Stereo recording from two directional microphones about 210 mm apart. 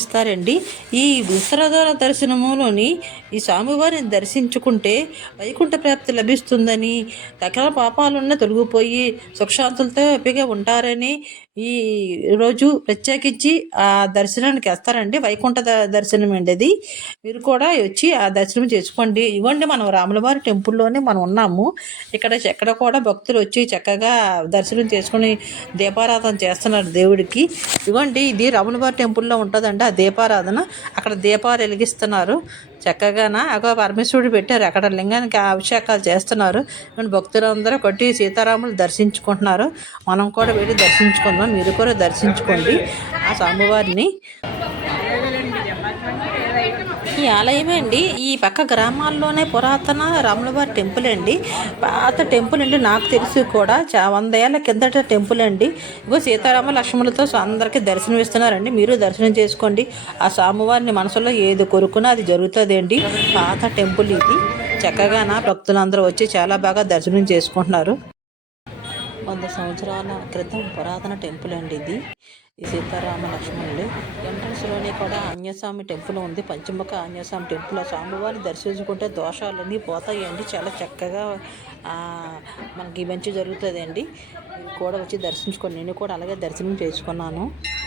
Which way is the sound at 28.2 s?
20° right (ahead or behind).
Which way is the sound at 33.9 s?
20° right (ahead or behind).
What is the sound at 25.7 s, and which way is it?
A woman's voice, 25° right (ahead or behind).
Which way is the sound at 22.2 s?
30° right (ahead or behind).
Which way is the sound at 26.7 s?
35° right (ahead or behind).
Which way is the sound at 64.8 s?
25° right (ahead or behind).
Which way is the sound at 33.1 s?
Centre (ahead or behind).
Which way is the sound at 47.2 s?
25° right (ahead or behind).